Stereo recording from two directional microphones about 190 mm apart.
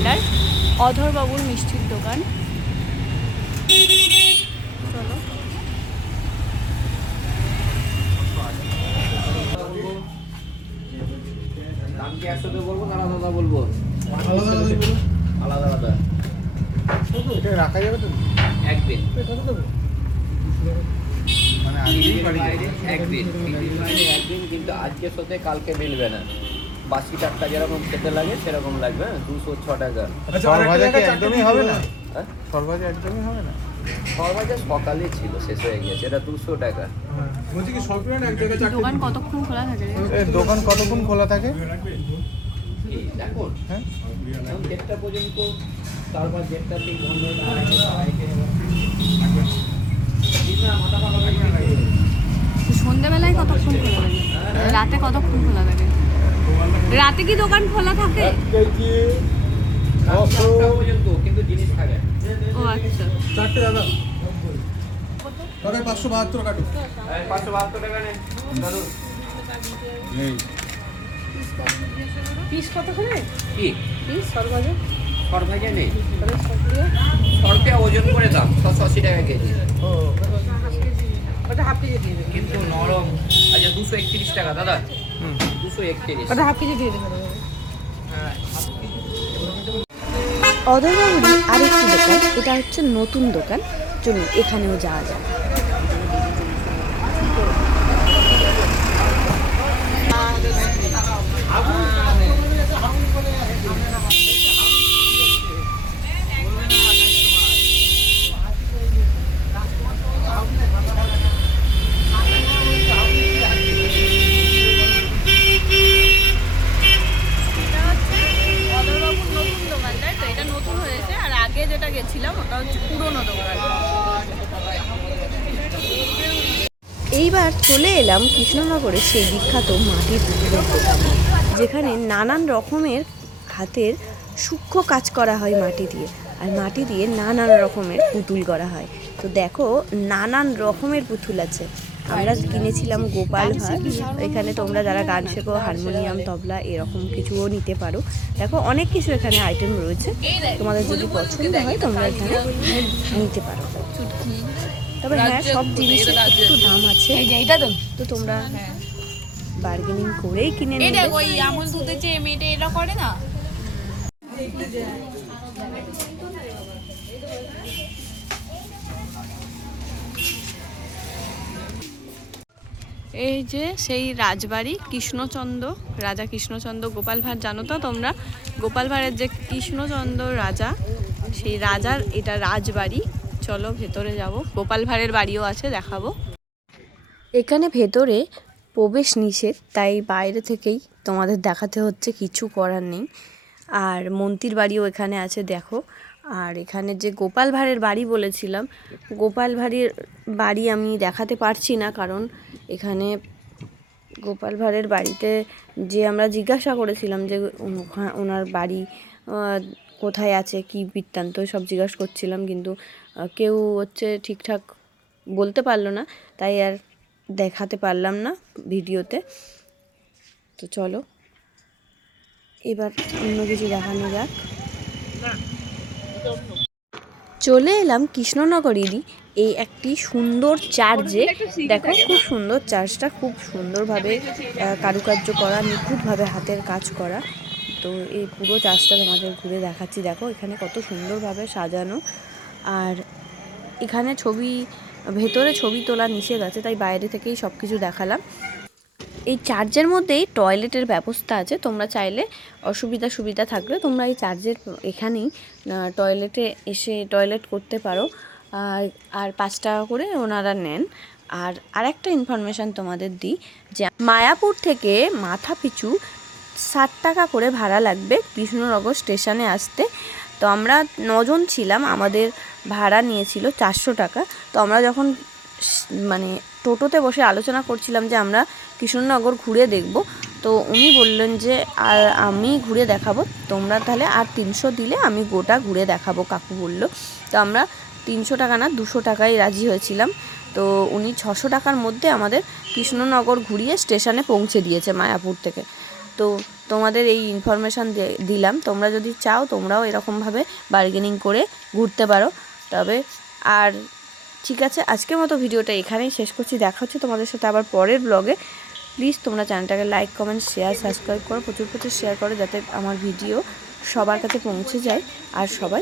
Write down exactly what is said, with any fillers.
অধরবাবুর মিষ্টির দোকান। চলো দাম কি একসাথে বলবো না আলাদা আলাদা বলবো? আলাদা আলাদা বলবো। আলাদা আলাদা এটা রাখা যাবে তো একদিন? এটা কত দেবে? মানে আজকেই বাড়ি একদিন একদিন কিন্তু আজকের সাথে কালকে মিলবে না। বাসি টাটকা যেরকম খেতে লাগে সেরকম লাগবে। দুশো ছ টাকা। সরভাজা কি একদমই হবে না? হ্যাঁ সরভাজা একদমই হবে না। সরভাজা সকালে ছিল, শেষ হয়ে গেছে। এটা দুশো টাকা। বলছি কি সরপ্রাইজ এক জায়গায় চাকরি দোকান কতক্ষণ খোলা থাকে? এই দোকান কতক্ষণ খোলা থাকে? এই দেখো হ্যাঁ দেড়টা পর্যন্ত, তারপর দেড়টা থেকে বন্ধ হয়ে যায়। সন্ধ্যাবেলায় কতক্ষণ খোলা থাকে? রাতে কতক্ষণ খোলা থাকে? রাতে কি দোকান খোলা থাকে? কিন্তু জিনিস থাকে। ও আচ্ছা চারটে দাদা তবে পাঁচশো বাহাত্তর কাটো। পাঁচশো বাহাত্তর টাকা নেই পিস কত করে? কি পিস সরভাজা? সরভাজা নেই, সরটা ওজন করে দাম ছশো আশি টাকা কেজি। ও ওটা হাফ কেজি দিয়ে দেবেন কিন্তু নরম। আচ্ছা দুশো একত্রিশ টাকা দাদা। হুম দুশো একত্রিশ। ওটা হাফ কেজি দিয়ে দেবেন। হ্যাঁ অধরবাবুরই আরেকটি দোকান, এটা হচ্ছে নতুন দোকান। চলুন এখানেও যাওয়া যায়। এইবার চলে এলাম কৃষ্ণনগরের সেই বিখ্যাত মাটির পুতুলের দোকানে, যেখানে নানান রকমের হাতের সূক্ষ্ম কাজ করা হয় মাটি দিয়ে, আর মাটি দিয়ে নানান রকমের পুতুল করা হয়। তো দেখো নানান রকমের পুতুল আছে। আমরা কিনেছিলাম গোপাল ভাঁড়। এখানে তোমরা যারা গান শেখো হারমোনিয়াম তবলা এরকম কিছুও নিতে পারো। দেখো অনেক কিছু এখানে আইটেম রয়েছে, তোমাদের যদি পছন্দ হয় তোমরা এখানে নিতে পারো। তবে হ্যাঁ সব জিনিসের একটু দাম আছে, তো তোমরা বার্গেনিং করেই কিনে নেবে। ওই আমল দুধের যে মেয়েটা এটা করে না, এই যে সেই রাজবাড়ি কৃষ্ণচন্দ্র রাজা কৃষ্ণচন্দ্র গোপাল ভাঁড় জানো তো তোমরা, গোপাল ভাঁড়ের যে কৃষ্ণচন্দ্র রাজা, সেই রাজার এটা রাজবাড়ি। চলো ভেতরে যাব, গোপাল ভাঁড়ের বাড়িও আছে, দেখাবো। এখানে ভেতরে প্রবেশ নিষেধ, তাই বাইরে থেকেই তোমাদের দেখাতে হচ্ছে, কিছু করার নেই। আর মন্ত্রীর বাড়িও এখানে আছে দেখো। আর এখানে যে গোপাল ভাঁড়ের বাড়ি বলেছিলাম, গোপাল ভাঁড়ের বাড়ি আমি দেখাতে পারছি না, কারণ এখানে গোপাল ভাঁড়ের বাড়িতে যে আমরা জিজ্ঞাসা করেছিলাম যে ওনার বাড়ি কোথায় আছে, কি বৃত্তান্ত, সব জিজ্ঞাসা করছিলাম, কিন্তু কেউ হচ্ছে ঠিকঠাক বলতে পারলো না, তাই আর দেখাতে পারলাম না ভিডিওতে। তো চলো এবার অন্য কিছু দেখানো যাক। চলে এলাম কৃষ্ণনগরেরই এই একটি সুন্দর চার্চে। দেখো খুব সুন্দর চার্চটা, খুব সুন্দরভাবে কারুকার্য করা, নিখুঁতভাবে হাতের কাজ করা। তো এই পুরো চার্চটা তোমাদের ঘুরে দেখাচ্ছি। দেখো এখানে কত সুন্দরভাবে সাজানো। আর এখানে ছবি, ভেতরে ছবি তোলা নিষেধ আছে, তাই বাইরে থেকেই সব কিছু দেখালাম। এই চার্চের মধ্যেই টয়লেটের ব্যবস্থা আছে, তোমরা চাইলে অসুবিধা সুবিধা থাকলে তোমরা এই চার্চের এখানেই টয়লেটে এসে টয়লেট করতে পারো। আর আর পাঁচ টাকা করে ওনারা নেন। আর আরেকটা ইনফরমেশান তোমাদের দিই যে মায়াপুর থেকে মাথা পিছু ষাট টাকা করে ভাড়া লাগবে কৃষ্ণনগর স্টেশনে আসতে। তো আমরা নজন ছিলাম, আমাদের ভাড়া নিয়েছিল চারশো টাকা। তো আমরা যখন মানে টোটোতে বসে আলোচনা করছিলাম যে আমরা কৃষ্ণনগর ঘুরে দেখব, তো উনি বললেন যে আর আমি ঘুরে দেখাবো, তোমরা তাহলে আর তিনশো দিলে আমি গোটা ঘুরে দেখাবো, কাকু বলল। তো আমরা তিনশো টাকা না দুশো টাকায় রাজি হয়েছিলাম। তো উনি ছশো টাকার মধ্যে আমাদের কৃষ্ণনগর ঘুরিয়ে স্টেশনে পৌঁছে দিয়েছে মায়াপুর থেকে। তো তোমাদের এই ইনফরমেশান দিলাম, তোমরা যদি চাও তোমরাও এরকমভাবে বার্গেনিং করে ঘুরতে পারো। তবে আর ঠিক আছে, আজকের মতো ভিডিওটা এখানেই শেষ করছি। দেখা হচ্ছে তোমাদের সাথে আবার পরের ব্লগে। প্লিজ তোমরা চ্যানেলটাকে লাইক, কমেন্ট, শেয়ার, সাবস্ক্রাইব করো, প্রচুর প্রচুর শেয়ার করো, যাতে আমার ভিডিও সবার কাছে পৌঁছে যায় আর সবাই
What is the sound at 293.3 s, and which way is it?
A woman's voice, 20° right (ahead or behind).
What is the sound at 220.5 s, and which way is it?
Speech, 25° right (ahead or behind).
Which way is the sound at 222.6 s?
15° right (ahead or behind).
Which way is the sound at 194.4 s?
15° right (ahead or behind).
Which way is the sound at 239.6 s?
15° right (ahead or behind).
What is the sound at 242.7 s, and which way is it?
Speech, 30° right (ahead or behind).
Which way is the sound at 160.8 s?
40° right (ahead or behind).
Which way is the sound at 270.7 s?
10° right (ahead or behind).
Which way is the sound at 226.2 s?
45° left (ahead or behind).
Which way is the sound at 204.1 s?
15° right (ahead or behind).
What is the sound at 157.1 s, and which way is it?
Speech, 5° left (ahead or behind).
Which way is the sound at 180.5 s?
Centre (ahead or behind).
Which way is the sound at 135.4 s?
15° right (ahead or behind).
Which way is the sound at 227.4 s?
20° right (ahead or behind).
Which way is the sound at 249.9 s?
5° left (ahead or behind).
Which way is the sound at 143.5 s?
Centre (ahead or behind).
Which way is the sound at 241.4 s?
10° right (ahead or behind).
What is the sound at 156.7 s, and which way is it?
Speech, 15° right (ahead or behind).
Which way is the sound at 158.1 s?
15° right (ahead or behind).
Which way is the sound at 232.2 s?
10° right (ahead or behind).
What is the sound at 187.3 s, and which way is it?
A woman's voice, 20° right (ahead or behind).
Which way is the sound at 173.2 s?
5° left (ahead or behind).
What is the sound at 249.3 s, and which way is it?
Speech, 10° right (ahead or behind).